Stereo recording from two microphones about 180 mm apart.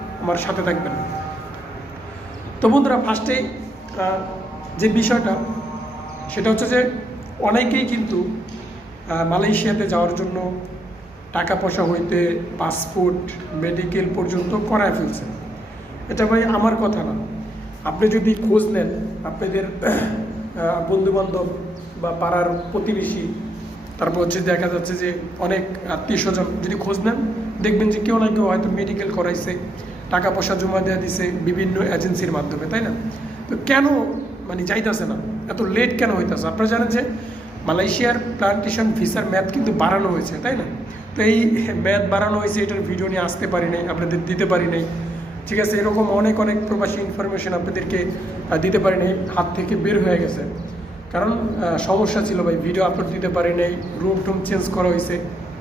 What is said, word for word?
আমার সাথে থাকবেন। তো বন্ধুরা, ফার্স্টে যে বিষয়টা সেটা হচ্ছে যে অনেকেই কিন্তু মালয়েশিয়াতে যাওয়ার জন্য টাকা পয়সা হইতে পাসপোর্ট মেডিকেল পর্যন্ত করায় ফেলছে। এটা ভাই আমার কথা না, আপনি যদি খোঁজ নেন আপনাদের বন্ধুবান্ধব বা পাড়ার প্রতিবেশী, তারপর হচ্ছে দেখা যাচ্ছে যে অনেক আত্মীয় স্বজন যদি খোঁজ নেন দেখবেন যে কেউ না কেউ হয়তো মেডিকেল করাইছে, টাকা পয়সা জমা দেওয়া দিছে বিভিন্ন এজেন্সির মাধ্যমে, তাই না? তো কেন মানে যাইতেছে না, এত লেট কেন হইতেছে? আপনারা জানেন যে মালয়েশিয়ার প্লান্টেশন ভিসার মেয়াদ কিন্তু বাড়ানো হয়েছে, তাই না? তো এই মেয়াদ বাড়ানো হয়েছে, এটার ভিডিও নিয়ে আসতে পারি নাই, আপনাদের দিতে পারি নাই, ঠিক আছে? এরকম অনেক অনেক প্রবাসী ইনফরমেশন আপনাদেরকে দিতে পারি নাই, হাত থেকে বের হয়ে গেছে, কারণ সমস্যা ছিল ভাই, ভিডিও আপলোড দিতে পারি নাই, রুম টুম চেঞ্জ করা হয়েছে।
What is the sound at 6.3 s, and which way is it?
A man's voice, 10° left (ahead or behind).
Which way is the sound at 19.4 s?
10° left (ahead or behind).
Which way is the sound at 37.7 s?
5° left (ahead or behind).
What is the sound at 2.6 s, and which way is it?
A man's voice, 10° left (ahead or behind).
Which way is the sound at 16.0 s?
15° left (ahead or behind).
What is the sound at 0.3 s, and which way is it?
A man's voice, 10° left (ahead or behind).